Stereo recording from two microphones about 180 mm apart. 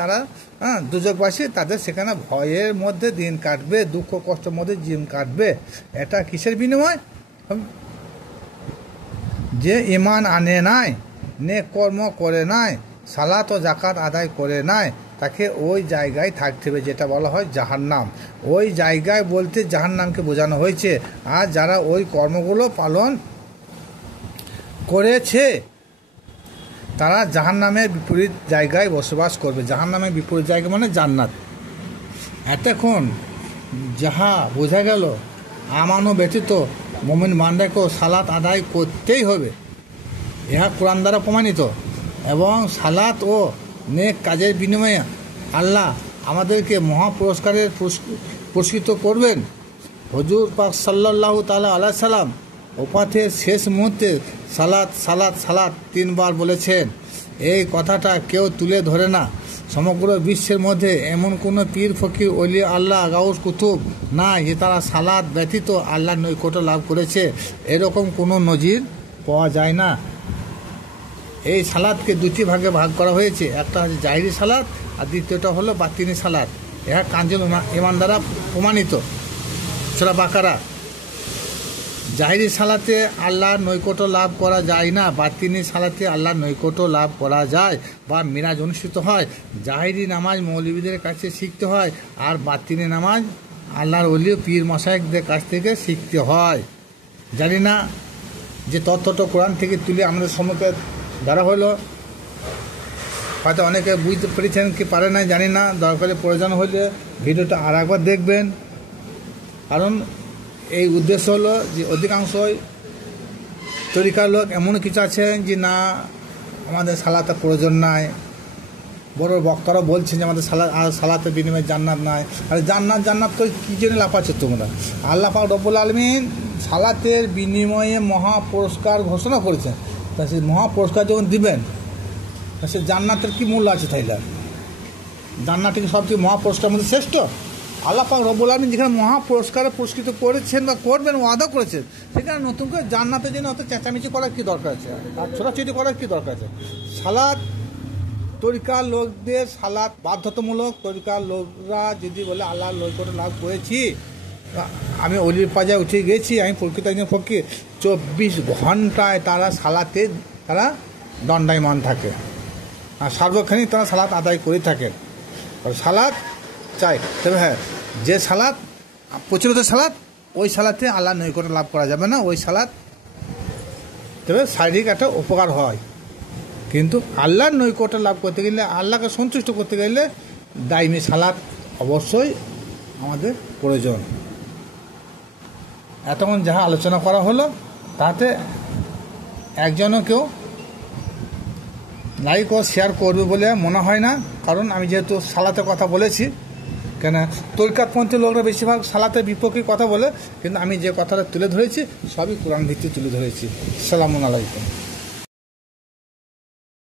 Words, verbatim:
তারা হ্যাঁ দুজকবাসী তাদের সেখানে ভয়ের মধ্যে দিন কাটবে, দুঃখ কষ্টের মধ্যে জীবন কাটবে। এটা কিসের বিনিময়? যে ইমান আনে নাই, নেক কর্ম করে নাই, সালাত ও জাকাত আদায় করে নাই, তাকে ওই জায়গায় থাকতে হবে, যেটা বলা হয় জাহান্নাম। ওই জায়গায় বলতে জাহান্নামকে বোঝানো হয়েছে। আর যারা ওই কর্মগুলো পালন করেছে তারা জাহান্নামের বিপরীত জায়গায় বসবাস করবে। জাহান্নামের বিপরীত জায়গা মানে জান্নাত। এতক্ষণ যাহা বোঝা গেল, আমানও ব্যতীত মুমিন বান্দাকেও সালাত আদায় করতেই হবে, ইহা কোরআন দ্বারা প্রমাণিত। এবং সালাত ও নেক কাজের বিনিময়ে আল্লাহ আমাদেরকে মহা পুরস্কারের পুরস্কৃত করবেন। হুজুর পাক সাল্লাল্লাহু তাআলা আলাইহি সাল্লাম ওফাতের শেষ মুহূর্তে সালাত সালাত সালাত তিনবার বলেছেন। এই কথাটা কেউ তুলে ধরে না। সমগ্র বিশ্বের মধ্যে এমন কোনো পীর ফকির ওলি আল্লাহ গাউস কুতুব নাই যে তারা সালাত ব্যতীত আল্লাহর নৈকট্য লাভ করেছে। এরকম কোনো নজির পাওয়া যায় না। এই সালাদকে দুটি ভাগে ভাগ করা হয়েছে, একটা হচ্ছে জাহিরি সালাত আর দ্বিতীয়টা হলো বাতিনি সালাত। ইহা কাঞ্জুল ইমান দ্বারা প্রমাণিত। সূরা বাকারা। জাহিরি সালাতে আল্লাহর নৈকট্য লাভ করা যায় না, বাতিনি সালাতে আল্লাহর নৈকট্য লাভ করা যায় বা মিরাজ অনুষ্ঠিত হয়। জাহিরি নামাজ মৌলবীদের কাছে শিখতে হয়, আর বাতিনি নামাজ আল্লাহর ওলি পীর মশায়েখদের কাছ থেকে শিখতে হয়। জানি না যে তথ্যটা কোরআন থেকে তুলে আমাদের সম্মুখে ধরা হলো, হয়তো অনেকে বুঝতে পেরেছেন কি পারে না জানি না। দয়া করে প্রয়োজন হলে ভিডিওটা আর একবার দেখবেন, কারণ এই উদ্দেশ্য হলো যে অধিকাংশই তরিকার লোক এমন কিছু আছেন যে না আমাদের সালাতের প্রয়োজন নাই। বড় বক্তারা বলছেন যে আমাদের সালাত আর সালাতের বিনিময়ে জান্নাত নাই। আর জান্নাত জান্নাত করে কী জন্য লাফাচ্ছ তোমরা? আল্লাহ পাক রব্বুল আলামিন সালাতের বিনিময়ে মহা পুরস্কার ঘোষণা করেছেন। তা সেই মহা পুরস্কার যখন দিবেন তা সে জান্নাতের কী মূল্য আছে? তাইলে জান্নাত কি সবচেয়ে মহা পুরস্কারের মধ্যে শ্রেষ্ঠ? আল্লাহ পাক রব্বুল আলামিন যেখানে মহা পুরস্কারে পুরস্কৃত করেছেন বা করবেন ওয়াদা করেছেন, সেখানে নতুন করে জান্নাতের জন্য অত চেঁচামেচি করার কী দরকার আছে? আর ছোটাছুটি করার কী দরকার আছে? সালাত তরিকার লোকদের সালাত বাধ্যতামূলক। তরিকার লোকরা যদি বলে আল্লাহর নৈকট্য লাভ করেছি, আমি অলির পাজায় উঠে গেছি, আমি প্রকৃত একজন ফকির, চব্বিশ ঘন্টায় তারা সালাতে তারা দণ্ডায়মান থাকে আর সার্বক্ষণিক তারা সালাত আদায় করে থাকেন। সালাত চাই, তবে হ্যাঁ যে সালাত প্রচলিত সালাত ওই সালাতে আল্লাহর নৈকট্য লাভ করা যাবে না। ওই সালাত তবে শারীরিক একটা উপকার হয়, কিন্তু আল্লাহর নৈকট্য লাভ করতে গেলে, আল্লাহকে সন্তুষ্ট করতে গেলে দাইমি সালাত অবশ্যই আমাদের প্রয়োজন। এতক্ষণ যাহা আলোচনা করা হলো তাতে একজনও কেউ লাইক ও শেয়ার করবে বলে মনে হয় না, কারণ আমি যেহেতু সালাতের কথা বলেছি। কেন তরিকাতপন্থী লোকরা বেশিরভাগ সালাতের বিপক্ষে কথা বলে, কিন্তু আমি যে কথাটা তুলে ধরেছি সবই কোরআন ভিত্তিক তুলে ধরেছি। আসসালামু আলাইকুম।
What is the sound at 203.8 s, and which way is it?
A man's voice, 45° right (ahead or behind).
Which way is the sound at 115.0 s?
50° right (ahead or behind).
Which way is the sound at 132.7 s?
40° right (ahead or behind).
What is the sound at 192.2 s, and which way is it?
A man's voice, 45° right (ahead or behind).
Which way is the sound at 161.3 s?
45° right (ahead or behind).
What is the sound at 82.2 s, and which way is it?
A man's voice, 55° right (ahead or behind).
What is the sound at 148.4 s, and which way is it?
Speech, 45° right (ahead or behind).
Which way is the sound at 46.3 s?
40° right (ahead or behind).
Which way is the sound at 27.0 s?
60° right (ahead or behind).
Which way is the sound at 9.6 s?
55° right (ahead or behind).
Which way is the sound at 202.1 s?
35° right (ahead or behind).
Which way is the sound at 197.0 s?
35° right (ahead or behind).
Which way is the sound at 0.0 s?
60° right (ahead or behind).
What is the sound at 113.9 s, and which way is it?
Speech, 45° right (ahead or behind).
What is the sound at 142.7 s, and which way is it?
Speech, 45° right (ahead or behind).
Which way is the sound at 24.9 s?
55° right (ahead or behind).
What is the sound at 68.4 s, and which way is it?
Speech, 60° right (ahead or behind).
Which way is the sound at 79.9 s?
55° right (ahead or behind).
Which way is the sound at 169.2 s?
60° right (ahead or behind).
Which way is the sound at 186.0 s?
40° right (ahead or behind).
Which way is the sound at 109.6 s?
40° right (ahead or behind).